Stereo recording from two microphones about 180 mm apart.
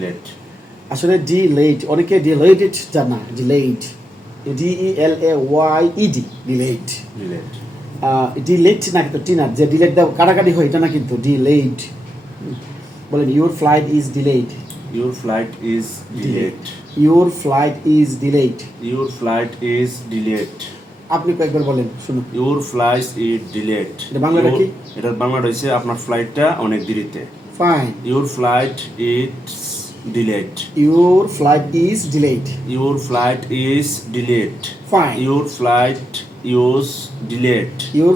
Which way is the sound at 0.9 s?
15° right (ahead or behind).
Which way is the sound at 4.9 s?
15° right (ahead or behind).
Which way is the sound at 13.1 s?
15° right (ahead or behind).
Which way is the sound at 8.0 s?
15° right (ahead or behind).